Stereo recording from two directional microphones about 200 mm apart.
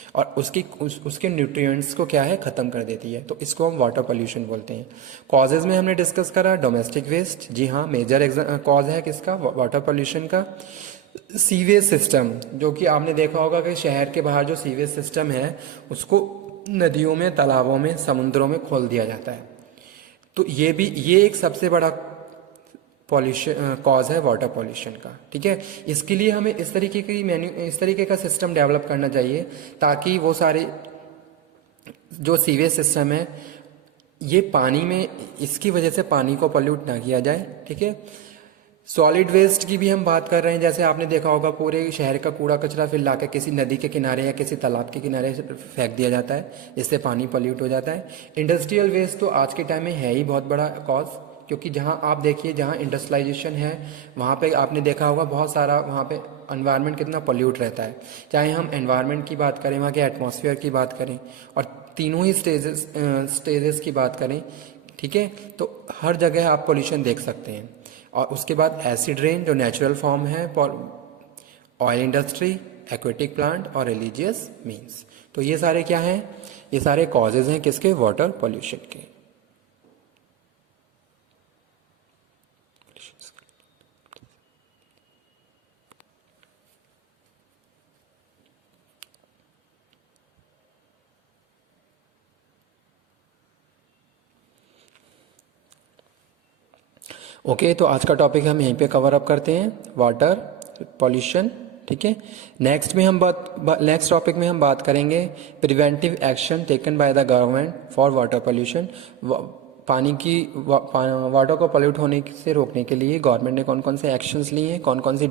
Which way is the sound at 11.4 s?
45° right (ahead or behind).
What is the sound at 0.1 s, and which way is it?
Speech, 40° right (ahead or behind).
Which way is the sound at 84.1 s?
30° right (ahead or behind).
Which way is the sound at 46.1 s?
45° right (ahead or behind).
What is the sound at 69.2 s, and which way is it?
A man's voice, 45° right (ahead or behind).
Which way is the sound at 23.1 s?
45° right (ahead or behind).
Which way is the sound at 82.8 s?
35° right (ahead or behind).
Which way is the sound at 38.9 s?
45° right (ahead or behind).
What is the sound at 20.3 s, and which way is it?
A man's voice, 45° right (ahead or behind).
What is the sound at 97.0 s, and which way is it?
Speech, 30° right (ahead or behind).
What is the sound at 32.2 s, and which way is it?
A man's voice, 50° right (ahead or behind).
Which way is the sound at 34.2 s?
45° right (ahead or behind).